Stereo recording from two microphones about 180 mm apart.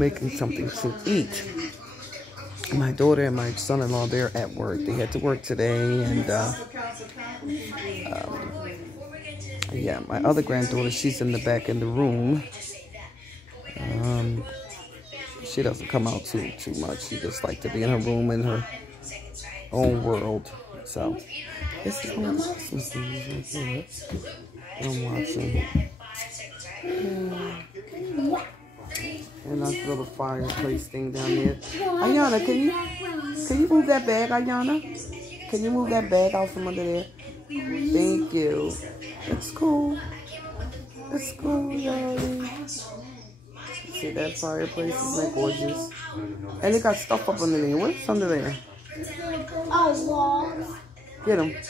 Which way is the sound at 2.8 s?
Centre (ahead or behind).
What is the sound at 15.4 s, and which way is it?
Speech, centre (ahead or behind).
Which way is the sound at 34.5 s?
10° right (ahead or behind).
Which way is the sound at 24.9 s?
15° right (ahead or behind).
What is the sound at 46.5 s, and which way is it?
A woman's voice, 10° right (ahead or behind).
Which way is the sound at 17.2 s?
Centre (ahead or behind).